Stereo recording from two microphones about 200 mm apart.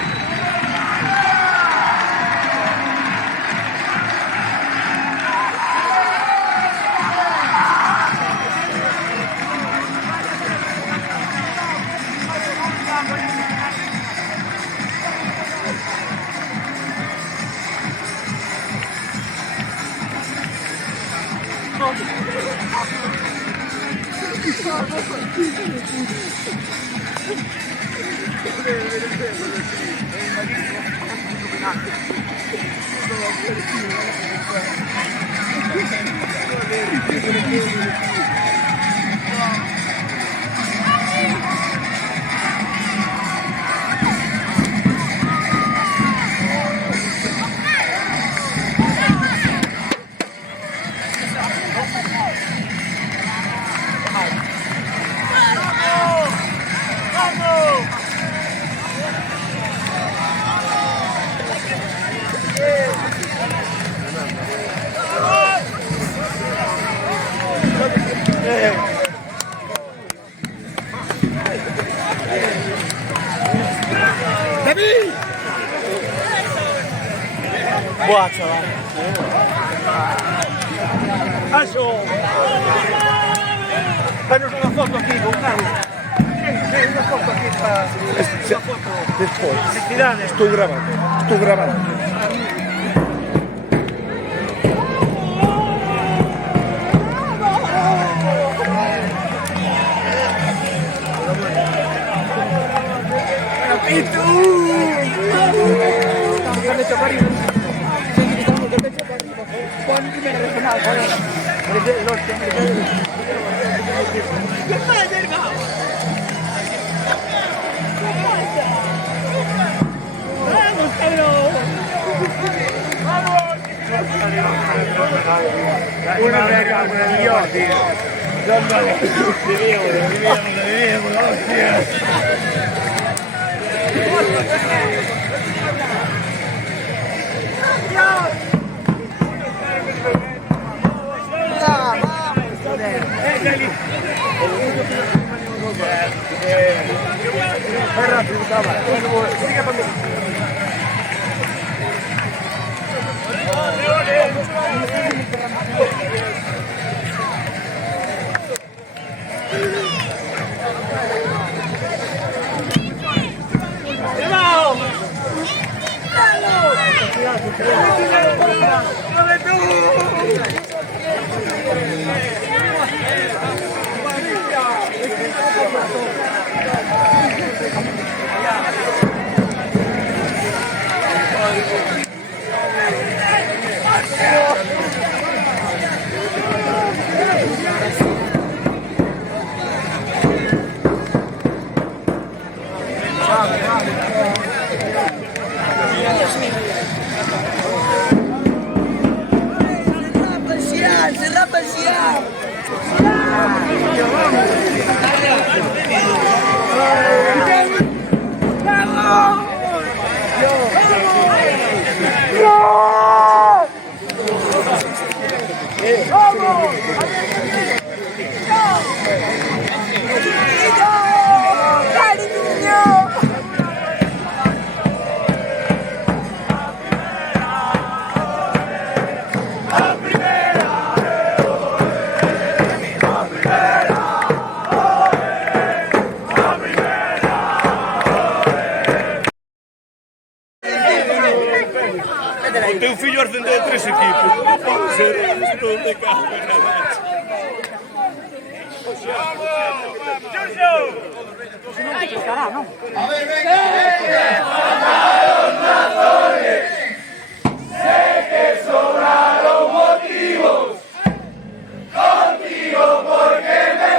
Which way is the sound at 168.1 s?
55° left (ahead or behind).